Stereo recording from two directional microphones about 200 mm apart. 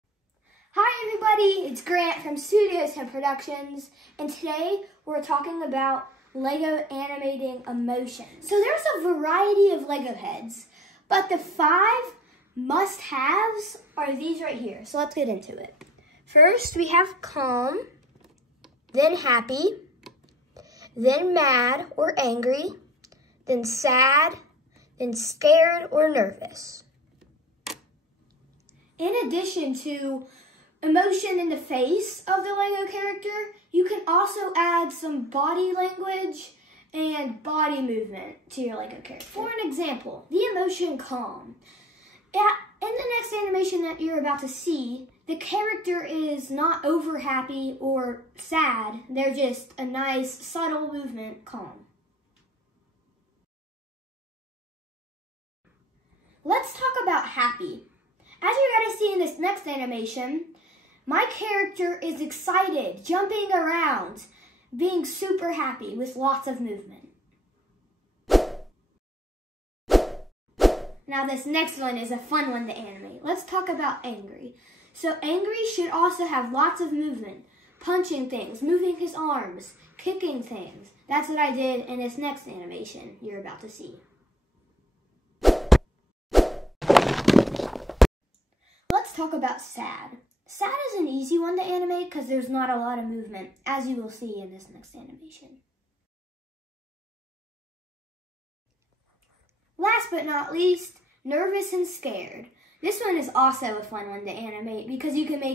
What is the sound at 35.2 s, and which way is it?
A woman's voice, 40° right (ahead or behind).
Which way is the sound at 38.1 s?
35° right (ahead or behind).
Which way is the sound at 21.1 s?
15° right (ahead or behind).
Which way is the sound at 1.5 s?
Centre (ahead or behind).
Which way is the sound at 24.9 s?
15° right (ahead or behind).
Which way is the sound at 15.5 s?
50° right (ahead or behind).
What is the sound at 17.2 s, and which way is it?
A woman's voice, 15° right (ahead or behind).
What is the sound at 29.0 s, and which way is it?
A woman's voice, 35° right (ahead or behind).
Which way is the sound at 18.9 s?
15° right (ahead or behind).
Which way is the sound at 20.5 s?
20° right (ahead or behind).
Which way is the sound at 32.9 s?
35° right (ahead or behind).